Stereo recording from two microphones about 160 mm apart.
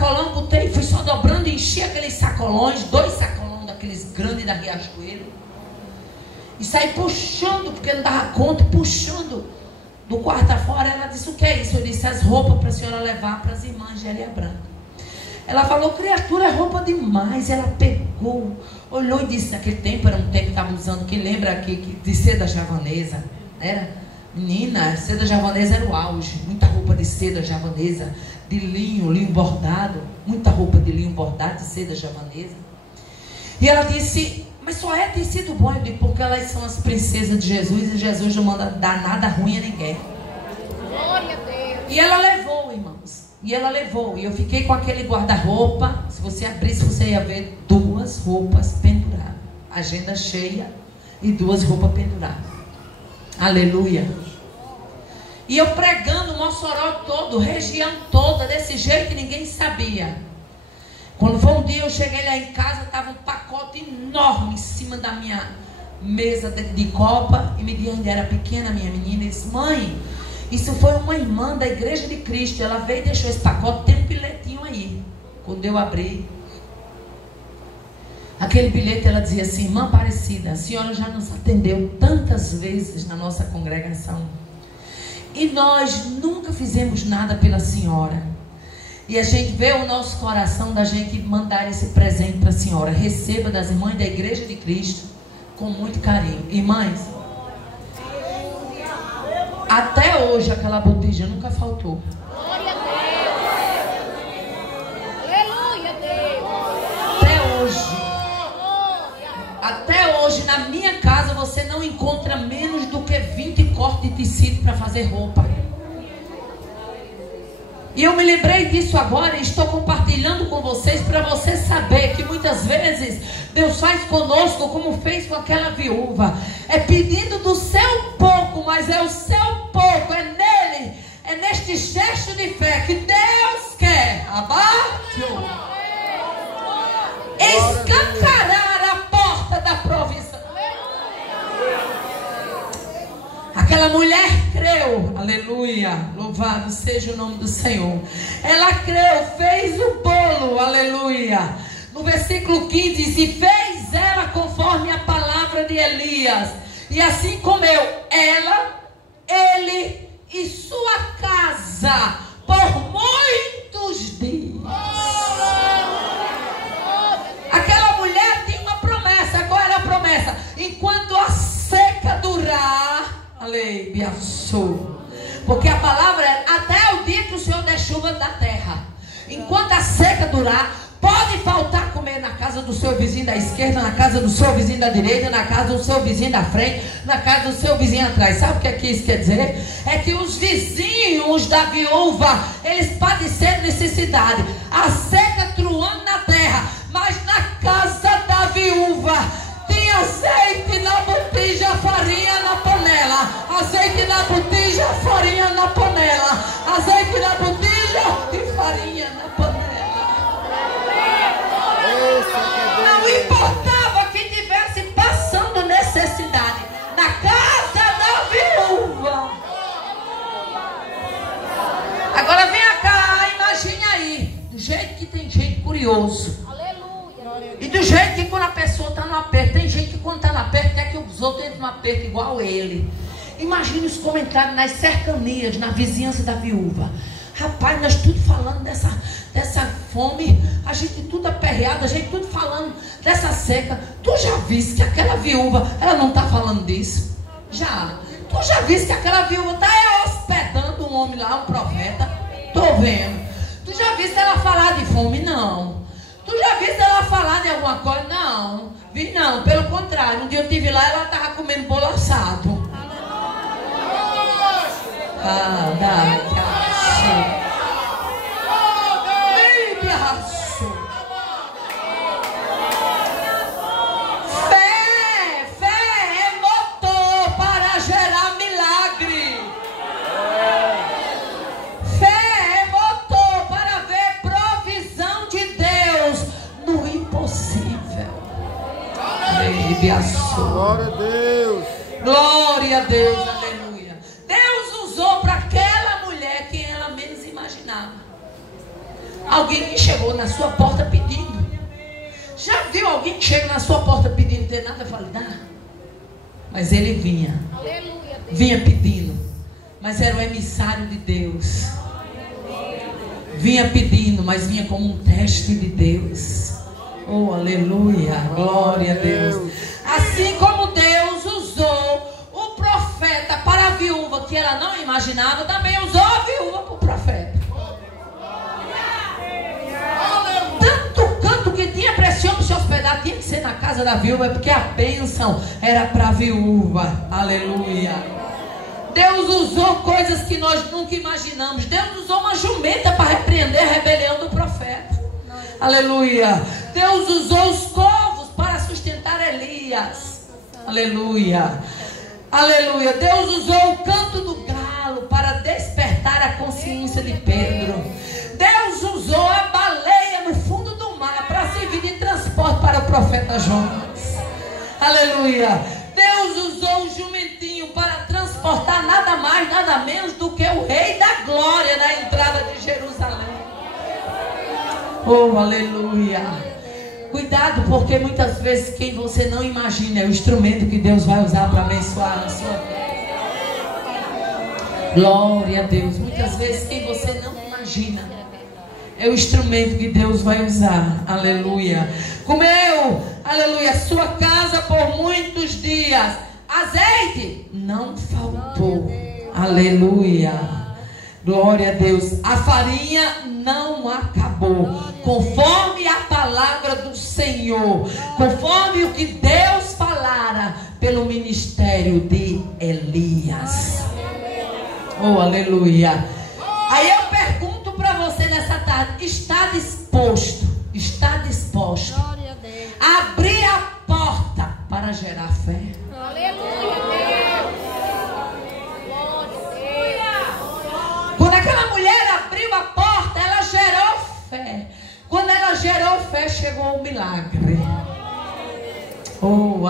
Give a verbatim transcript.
sacolão botei, fui só dobrando e enchi aqueles sacolões, dois sacolões daqueles grandes da Riachuelo. E saí puxando, porque não dava conta, puxando do quarto afora. Ela disse, o que é isso? Eu disse, as roupas para a senhora levar para as irmãs de Areia Branca. Ela falou, criatura, é roupa demais. Ela pegou, olhou e disse, naquele tempo, era um tempo que estávamos usando, quem lembra aqui, de seda javanesa, era? Menina, seda javanesa era o auge, muita roupa de seda javanesa, de linho, linho bordado, muita roupa de linho bordado, de seda javanesa. E ela disse, mas só é ter sido bom, eu digo, porque elas são as princesas de Jesus e Jesus não manda dar nada ruim a ninguém. Glória a Deus. E ela levou, irmãos, e ela levou, e eu fiquei com aquele guarda-roupa. Se você abrisse, você ia ver duas roupas penduradas, agenda cheia e duas roupas penduradas. Aleluia. E eu pregando o Mossoró todo, região toda, desse jeito que ninguém sabia. Quando foi um dia eu cheguei lá em casa, estava um pacote enorme em cima da minha mesa de, de copa. E Miriam ainda era pequena, minha menina, e disse, mãe, isso foi uma irmã da Igreja de Cristo. Ela veio e deixou esse pacote, tem um bilhetinho aí. Quando eu abri aquele bilhete, ela dizia assim, irmã Aparecida, a senhora já nos atendeu tantas vezes na nossa congregação. E nós nunca fizemos nada pela senhora. E a gente vê o nosso coração da gente mandar esse presente para a senhora. Receba das irmãs da Igreja de Cristo com muito carinho. Irmãs, até hoje aquela botija nunca faltou. Glória a Deus. Aleluia, Deus. Até hoje. Até hoje na minha casa você não encontra menos do que vinte cortes de tecido para fazer roupa. E eu me lembrei disso agora e estou compartilhando com vocês para você saber que muitas vezes Deus faz conosco como fez com aquela viúva. É pedindo do seu pouco, mas é o seu pouco, é nele, é neste gesto de fé que Deus quer abate, escancarar a porta da provisão. Aquela mulher creu, aleluia, louvado seja o nome do Senhor. Ela creu, fez o bolo, aleluia. No versículo quinze diz, e fez ela conforme a palavra de Elias, e assim comeu ela, ele e sua casa por muitos dias. Aquela mulher tinha uma promessa. Qual era a promessa? Enquanto a seca durar, porque a palavra é até o dia que o Senhor der chuva da terra. Enquanto a seca durar, pode faltar comer na casa do seu vizinho da esquerda, na casa do seu vizinho da direita, na casa do seu vizinho da frente, na casa do seu vizinho atrás. Sabe o que, é que isso quer dizer? É que os vizinhos da viúva, eles padeceram necessidade. A seca truando na terra, mas na casa da viúva tinha azeite na botija, farinha na panela. Azeite na botija, farinha na panela. Azeite na botija e farinha na panela. Não importava quem estivesse passando necessidade. Na casa da viúva. Agora vem cá, imagine aí. Do jeito que tem gente curioso. E do jeito que quando a pessoa está no aperto, tem gente que quando está no aperto quer que os outros entrem no aperto igual ele. Imagine os comentários nas cercanias, na vizinhança da viúva. Rapaz, nós tudo falando dessa, dessa fome, a gente tudo aperreado, a gente tudo falando dessa seca. Tu já viste que aquela viúva, ela não está falando disso? Já. Tu já viste que aquela viúva está hospedando um homem lá, um profeta? Tô vendo. Tu já viste ela falar de fome? Não. Tu já viste ela falar de alguma coisa? Não. Vi não, pelo contrário. Um dia eu estive lá, ela estava comendo bolo assado. Ah, dá, Fé, fé é motor para gerar milagre. Fé é motor para ver provisão de Deus no impossível. Glória a Deus. Glória a Deus, aleluia. Deus usou para aquela mulher quem ela menos imaginava. Alguém que chegou na sua porta pedindo. Já viu alguém que chega na sua porta pedindo, não tem nada para lhe dar? Mas ele vinha. Aleluia, vinha pedindo. Mas era o emissário de Deus. Vinha pedindo, mas vinha como um teste de Deus. Oh, aleluia. Glória a Deus. Assim como Deus usou o profeta para a viúva que ela não imaginava, também usou a viúva para o profeta. Tanto canto que tinha pressão para se hospedar tinha que ser na casa da viúva, porque a bênção era para a viúva. Aleluia. Deus usou coisas que nós nunca imaginamos. Deus usou uma jumenta para repreender a rebelião do profeta. Aleluia. Deus usou os corvos para sustentar Elias. Aleluia. Aleluia. Deus usou o canto do galo para despertar a consciência de Pedro. Deus usou a baleia no fundo do mar para servir de transporte para o profeta Jonas. Aleluia. Deus usou o jumentinho para transportar nada mais, nada menos do que o rei da glória na entrada de Jerusalém. Oh, aleluia. Cuidado, porque muitas vezes quem você não imagina é o instrumento que Deus vai usar para abençoar a sua vida. Glória a Deus. Muitas vezes quem você não imagina é o instrumento que Deus vai usar. Aleluia. Comeu, aleluia, sua casa por muitos dias. Azeite não faltou. Aleluia. Glória a Deus. A farinha não acabou. Conforme a palavra do Senhor. Conforme o que Deus falara pelo ministério de Elias. Oh, aleluia. Aí eu pergunto para você nessa tarde: está disposto, está disposto a abrir a porta para gerar fé? Aleluia, Deus. Quando aquela mulher abriu a porta, ela gerou fé. Quando ela gerou fé, chegou o milagre. Oh,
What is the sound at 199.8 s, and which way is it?
Music, 35° right (ahead or behind).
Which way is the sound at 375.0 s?
40° right (ahead or behind).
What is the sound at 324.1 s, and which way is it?
A man's voice, 40° right (ahead or behind).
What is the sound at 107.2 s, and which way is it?
Music, 40° right (ahead or behind).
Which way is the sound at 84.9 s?
35° right (ahead or behind).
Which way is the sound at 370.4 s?
40° right (ahead or behind).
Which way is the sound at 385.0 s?
40° right (ahead or behind).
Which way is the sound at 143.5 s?
35° right (ahead or behind).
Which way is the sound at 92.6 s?
35° right (ahead or behind).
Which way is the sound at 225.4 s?
35° left (ahead or behind).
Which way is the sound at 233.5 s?
45° right (ahead or behind).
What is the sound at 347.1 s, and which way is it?
Music, 40° right (ahead or behind).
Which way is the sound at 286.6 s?
40° right (ahead or behind).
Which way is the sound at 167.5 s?
35° right (ahead or behind).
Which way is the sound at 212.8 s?
40° right (ahead or behind).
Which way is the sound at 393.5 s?
40° right (ahead or behind).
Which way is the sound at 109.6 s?
35° right (ahead or behind).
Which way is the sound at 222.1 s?
Centre (ahead or behind).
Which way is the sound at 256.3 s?
40° right (ahead or behind).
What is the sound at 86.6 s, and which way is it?
A woman's voice, 35° right (ahead or behind).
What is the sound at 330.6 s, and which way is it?
A man's voice, 40° right (ahead or behind).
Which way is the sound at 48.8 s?
35° right (ahead or behind).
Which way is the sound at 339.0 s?
40° right (ahead or behind).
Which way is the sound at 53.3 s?
35° right (ahead or behind).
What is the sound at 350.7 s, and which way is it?
Speech, 40° right (ahead or behind).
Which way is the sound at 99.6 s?
35° right (ahead or behind).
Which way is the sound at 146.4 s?
35° right (ahead or behind).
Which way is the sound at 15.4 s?
35° right (ahead or behind).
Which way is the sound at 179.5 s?
35° right (ahead or behind).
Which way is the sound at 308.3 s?
40° right (ahead or behind).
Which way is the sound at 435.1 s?
40° right (ahead or behind).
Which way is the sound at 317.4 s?
40° right (ahead or behind).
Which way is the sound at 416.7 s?
40° right (ahead or behind).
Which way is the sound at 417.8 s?
40° right (ahead or behind).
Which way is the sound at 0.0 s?
35° right (ahead or behind).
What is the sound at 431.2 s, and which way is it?
Music, 40° right (ahead or behind).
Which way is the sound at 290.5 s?
30° right (ahead or behind).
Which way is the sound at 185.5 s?
35° right (ahead or behind).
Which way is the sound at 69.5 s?
35° right (ahead or behind).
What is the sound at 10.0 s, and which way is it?
A woman's voice, 35° right (ahead or behind).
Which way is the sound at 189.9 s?
35° right (ahead or behind).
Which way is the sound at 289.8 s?
40° right (ahead or behind).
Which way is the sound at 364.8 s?
40° right (ahead or behind).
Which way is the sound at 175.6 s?
35° right (ahead or behind).